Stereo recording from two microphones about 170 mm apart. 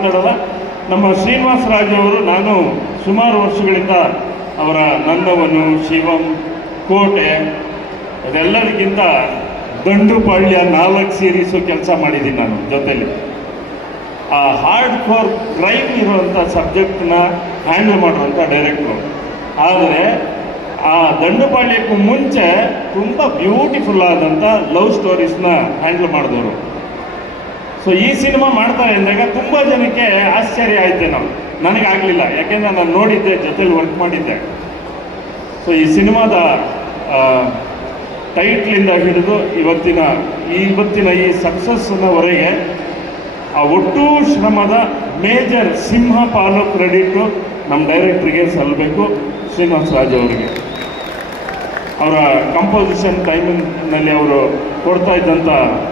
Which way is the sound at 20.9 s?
40° left (ahead or behind).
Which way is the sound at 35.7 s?
35° left (ahead or behind).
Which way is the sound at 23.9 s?
40° left (ahead or behind).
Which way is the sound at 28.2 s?
40° left (ahead or behind).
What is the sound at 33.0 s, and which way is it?
A man's voice, 40° left (ahead or behind).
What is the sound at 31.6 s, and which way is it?
A man's voice, 40° left (ahead or behind).